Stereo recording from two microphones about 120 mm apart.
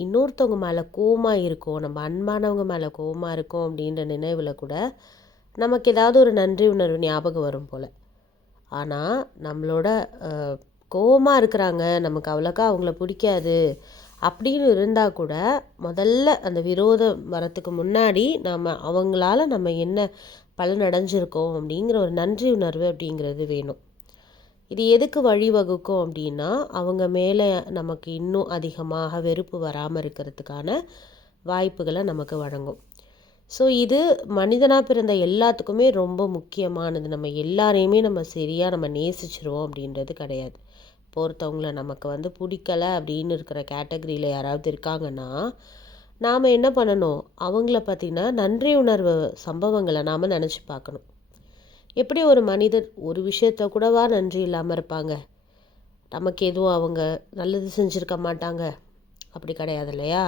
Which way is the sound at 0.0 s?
30° left (ahead or behind).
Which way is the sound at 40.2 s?
40° left (ahead or behind).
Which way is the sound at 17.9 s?
55° left (ahead or behind).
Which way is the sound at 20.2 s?
35° left (ahead or behind).